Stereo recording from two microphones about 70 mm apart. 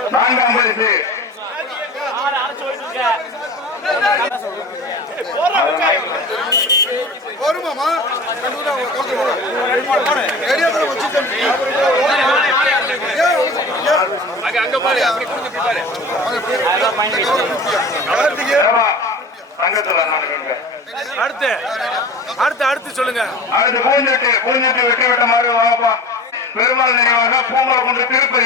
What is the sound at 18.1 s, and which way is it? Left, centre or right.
A man's voice, centre.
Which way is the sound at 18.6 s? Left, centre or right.
Left.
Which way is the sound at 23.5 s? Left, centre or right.
Left.